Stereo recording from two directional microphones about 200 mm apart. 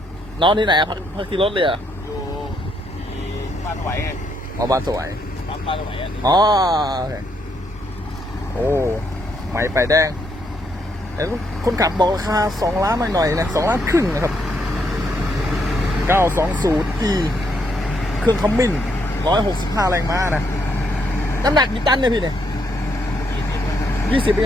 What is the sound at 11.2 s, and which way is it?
Speech, 15° right (ahead or behind).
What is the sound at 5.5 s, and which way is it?
Speech, 25° left (ahead or behind).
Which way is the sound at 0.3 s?
25° right (ahead or behind).